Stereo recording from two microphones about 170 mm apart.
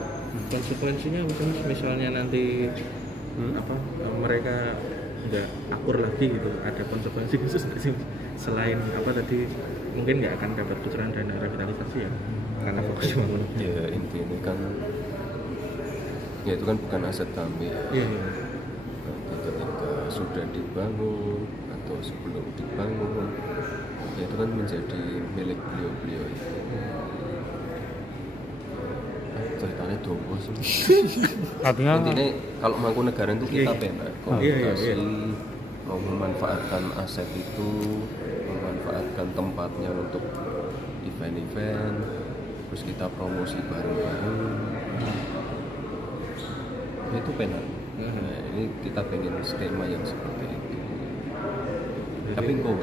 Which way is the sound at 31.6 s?
5° left (ahead or behind).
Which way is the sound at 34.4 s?
90° right.